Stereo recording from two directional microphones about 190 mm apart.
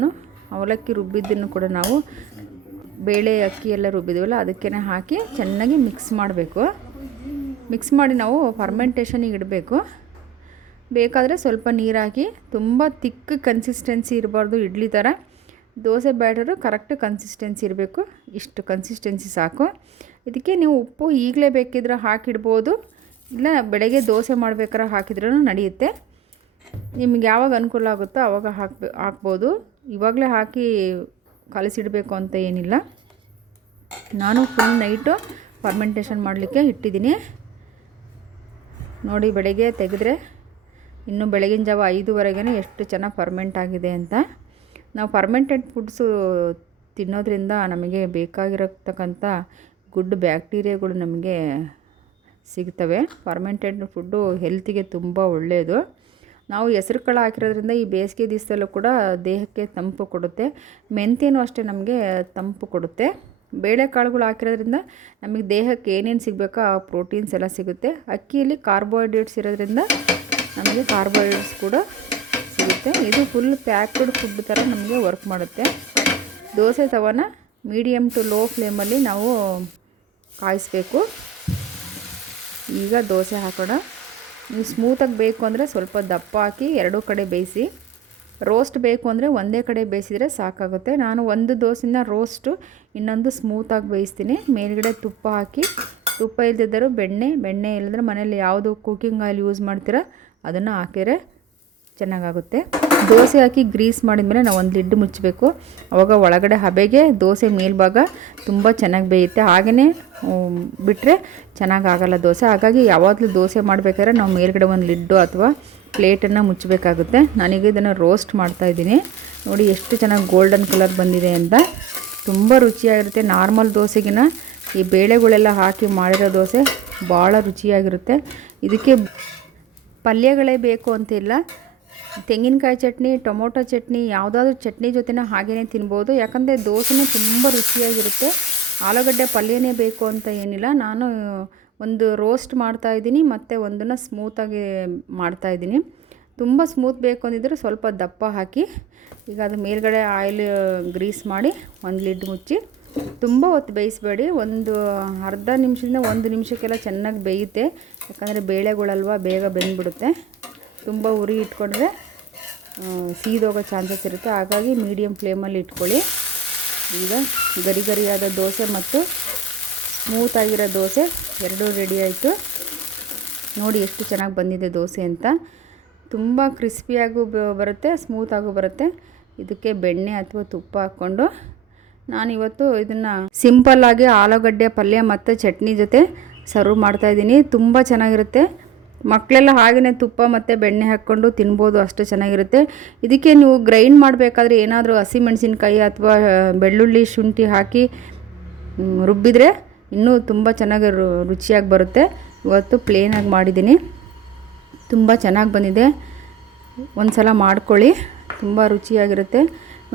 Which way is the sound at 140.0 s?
40° right (ahead or behind).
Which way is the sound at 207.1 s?
40° right (ahead or behind).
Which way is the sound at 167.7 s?
40° right (ahead or behind).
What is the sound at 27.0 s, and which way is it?
A woman's voice, 40° right (ahead or behind).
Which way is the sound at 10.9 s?
45° right (ahead or behind).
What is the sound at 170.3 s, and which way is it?
A woman's voice, 40° right (ahead or behind).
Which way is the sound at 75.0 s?
40° right (ahead or behind).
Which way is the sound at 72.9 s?
45° right (ahead or behind).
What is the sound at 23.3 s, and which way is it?
A woman's voice, 40° right (ahead or behind).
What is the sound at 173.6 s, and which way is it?
A woman's voice, 35° right (ahead or behind).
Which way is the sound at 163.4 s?
40° right (ahead or behind).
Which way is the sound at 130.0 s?
45° right (ahead or behind).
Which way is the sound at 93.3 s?
40° right (ahead or behind).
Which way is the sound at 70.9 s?
35° right (ahead or behind).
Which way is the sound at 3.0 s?
45° right (ahead or behind).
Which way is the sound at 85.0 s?
40° right (ahead or behind).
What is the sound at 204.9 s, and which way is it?
Speech, 40° right (ahead or behind).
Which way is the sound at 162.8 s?
15° right (ahead or behind).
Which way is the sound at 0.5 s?
40° right (ahead or behind).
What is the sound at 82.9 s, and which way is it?
Speech, 40° right (ahead or behind).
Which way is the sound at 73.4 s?
40° right (ahead or behind).